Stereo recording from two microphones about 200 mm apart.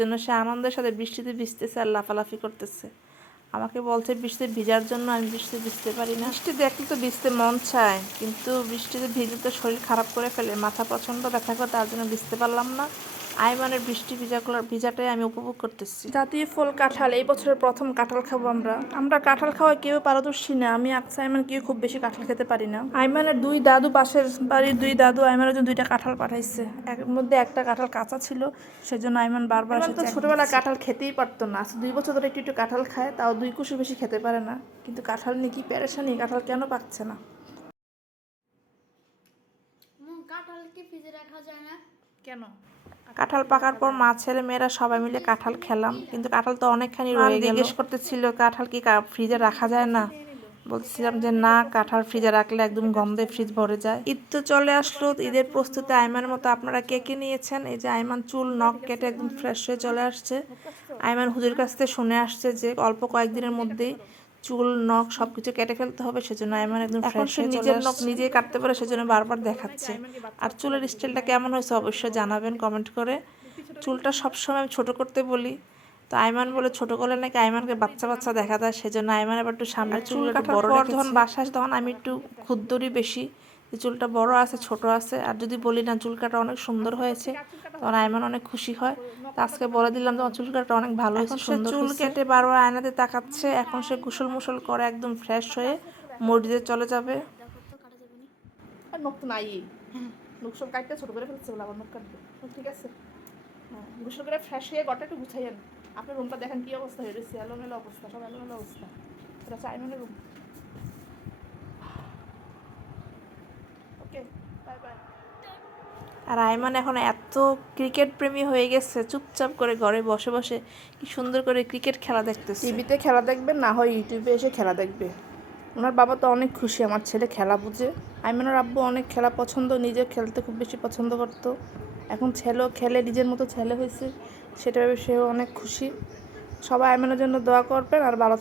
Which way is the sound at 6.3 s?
10° right (ahead or behind).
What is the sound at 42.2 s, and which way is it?
A woman's voice, centre (ahead or behind).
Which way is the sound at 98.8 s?
20° left (ahead or behind).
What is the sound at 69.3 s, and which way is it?
Speech, 5° right (ahead or behind).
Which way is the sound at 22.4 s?
10° right (ahead or behind).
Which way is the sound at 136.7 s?
10° right (ahead or behind).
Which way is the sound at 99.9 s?
10° left (ahead or behind).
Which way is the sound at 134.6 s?
5° right (ahead or behind).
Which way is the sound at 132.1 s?
10° right (ahead or behind).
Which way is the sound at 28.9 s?
5° right (ahead or behind).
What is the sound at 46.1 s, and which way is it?
A woman's voice, 5° right (ahead or behind).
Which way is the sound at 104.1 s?
5° left (ahead or behind).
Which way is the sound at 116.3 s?
10° right (ahead or behind).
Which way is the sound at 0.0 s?
10° right (ahead or behind).